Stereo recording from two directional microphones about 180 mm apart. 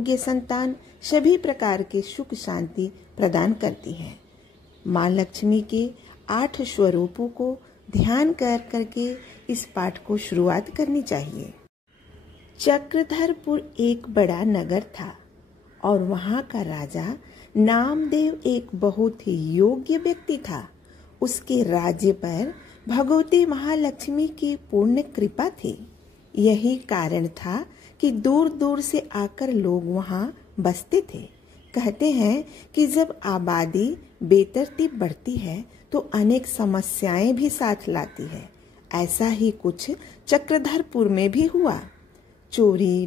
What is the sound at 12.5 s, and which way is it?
Speech, 30° left (ahead or behind).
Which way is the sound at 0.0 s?
20° left (ahead or behind).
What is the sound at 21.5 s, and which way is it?
A woman's voice, 20° left (ahead or behind).